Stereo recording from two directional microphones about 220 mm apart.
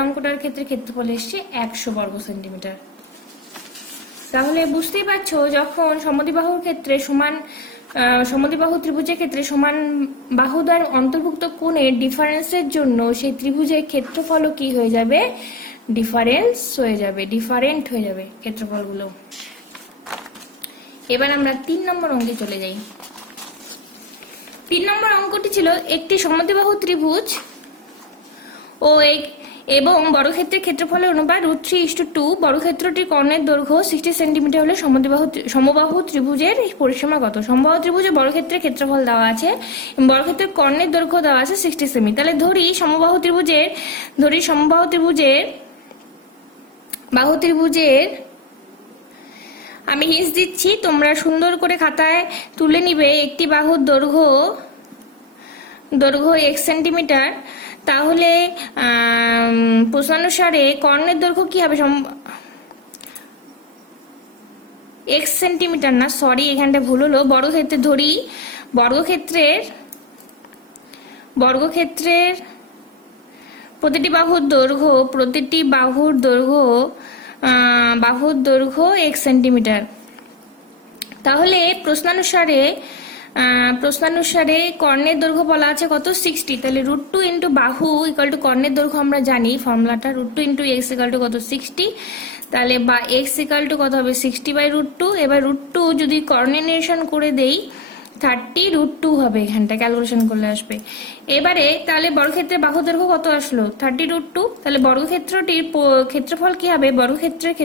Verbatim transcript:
অঙ্কটার ক্ষেত্রে ক্ষেত্রফল এসছে একশো বর্গ সেন্টিমিটার। তাহলে বুঝতেই পারছো যখন সমদ্বিবাহুর ক্ষেত্রে সমান সমদ্বিবাহু ত্রিভুজের ক্ষেত্রে সমান বাহুদ্বয়ের অন্তর্ভুক্ত কোণের ডিফারেন্সের জন্য সেই ত্রিভুজের ক্ষেত্রফলও কি হয়ে যাবে, ডিফারেন্স হয়ে যাবে, ডিফারেন্ট হয়ে যাবে ক্ষেত্রফলগুলো। এবার আমরা তিন নম্বর অঙ্কে চলে যাই। তিন নম্বর অঙ্কটি ছিল একটি সমদ্বিবাহু ত্রিভুজ ও এবং বর্গক্ষেত্রের ক্ষেত্রফলের অনুপাত root three is to two. বর্গক্ষেত্রটির কর্ণের দৈর্ঘ্য সিক্সটি সেন্টিমিটার হলে সমদ্বিবাহু সমবাহু ত্রিভুজের পরিসীমা কত? সমবাহু ত্রিভুজের বর্গক্ষেত্রের ক্ষেত্রফল দেওয়া আছে, বর্গক্ষেত্রের কর্ণের দৈর্ঘ্য দেওয়া আছে সিক্সটি সেমি। তাহলে ধরি সমবাহু ত্রিভুজের ধরি সমবাহু ত্রিভুজের বাহু ত্রিভুজের আমি হিন্স দিচ্ছি, তোমরা সুন্দর করে খাতায় তুলে নিবে। একটি বাহুর দৈর্ঘ্য দৈর্ঘ্য এক সেন্টিমিটার, তাহলে প্রশ্নানুসারে কর্ণের দৈর্ঘ্য কি হবে? এক সেন্টিমিটার না, সরি এখানটা ভুল হলো। বর্গক্ষেত্রে ধরি বর্গক্ষেত্রের বর্গক্ষেত্রের প্রতিটি বাহুর দৈর্ঘ্য প্রতিটি বাহুর দৈর্ঘ্য বাহুর দৈর্ঘ্য এক সেন্টিমিটার। তাহলে প্রশ্নানুসারে প্রশ্নানুসারে কর্ণের দৈর্ঘ্য বলা আছে কত? সিক্সটি। তাহলে রুট টু ইন্টু বাহু ইকাল টু কর্ণের দৈর্ঘ্য আমরা জানি ফর্মুলাটা, root two into x equal to কত? সিক্সটি। তাহলে বা এক্স ইকাল টু কত হবে? Sixty by root two. এবার রুট টু যদি কর্ণের নিরসন করে দেই থার্টি রুট টু হবে, এখানটা ক্যালকুলেশন করলে আসবে। এবারে তাহলে বর্গক্ষেত্রের বাহু দৈর্ঘ্য কত আসলো? Thirty root two. তাহলে বর্গক্ষেত্রটির ক্ষেত্রফল কি হবে? বর্গক্ষেত্রের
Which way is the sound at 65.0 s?
50° left (ahead or behind).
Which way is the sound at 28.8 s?
50° left (ahead or behind).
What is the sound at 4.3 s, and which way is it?
A woman's voice, 45° left (ahead or behind).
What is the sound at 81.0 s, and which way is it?
A woman's voice, 50° left (ahead or behind).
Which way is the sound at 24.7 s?
45° left (ahead or behind).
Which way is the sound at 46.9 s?
45° left (ahead or behind).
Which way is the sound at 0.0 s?
45° left (ahead or behind).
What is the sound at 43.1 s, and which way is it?
A woman's voice, 50° left (ahead or behind).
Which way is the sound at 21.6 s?
45° left (ahead or behind).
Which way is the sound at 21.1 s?
45° left (ahead or behind).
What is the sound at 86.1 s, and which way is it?
A woman's voice, 50° left (ahead or behind).